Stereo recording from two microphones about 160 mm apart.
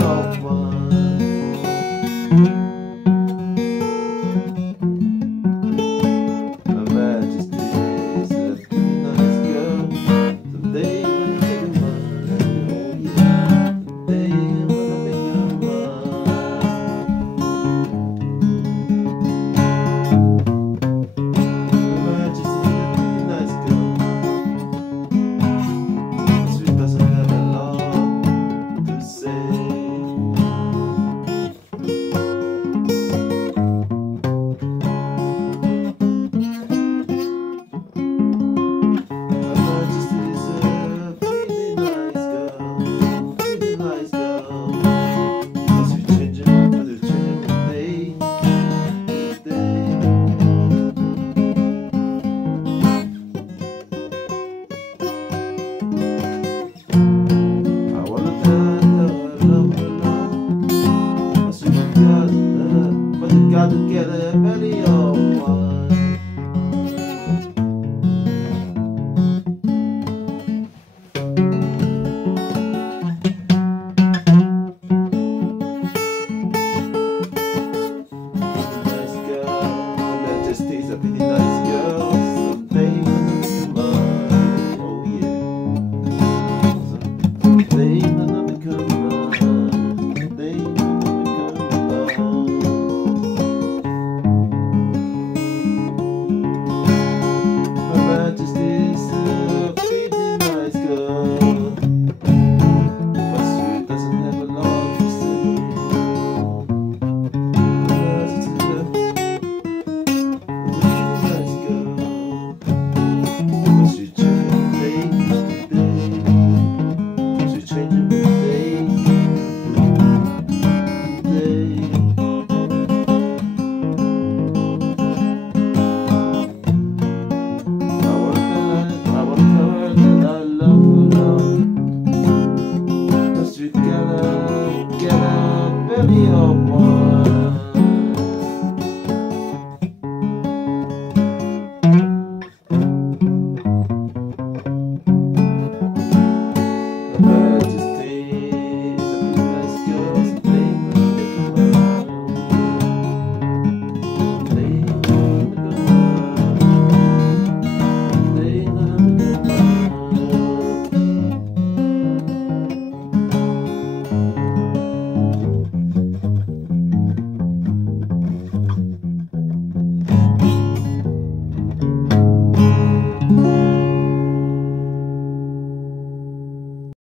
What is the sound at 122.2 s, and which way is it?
Music, 45° left (ahead or behind).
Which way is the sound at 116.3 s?
45° left (ahead or behind).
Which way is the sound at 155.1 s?
35° left (ahead or behind).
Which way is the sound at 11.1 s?
50° left (ahead or behind).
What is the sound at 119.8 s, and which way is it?
Music, 45° left (ahead or behind).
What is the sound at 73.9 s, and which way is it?
Music, 40° left (ahead or behind).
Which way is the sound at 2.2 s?
45° left (ahead or behind).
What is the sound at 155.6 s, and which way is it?
Music, 50° left (ahead or behind).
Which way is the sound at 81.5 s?
45° left (ahead or behind).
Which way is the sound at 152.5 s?
45° left (ahead or behind).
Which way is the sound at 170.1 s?
45° left (ahead or behind).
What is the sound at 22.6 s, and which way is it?
Music, 40° left (ahead or behind).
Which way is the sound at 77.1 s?
35° left (ahead or behind).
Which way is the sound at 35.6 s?
40° left (ahead or behind).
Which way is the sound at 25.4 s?
40° left (ahead or behind).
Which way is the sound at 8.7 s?
45° left (ahead or behind).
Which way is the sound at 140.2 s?
45° left (ahead or behind).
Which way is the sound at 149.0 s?
45° left (ahead or behind).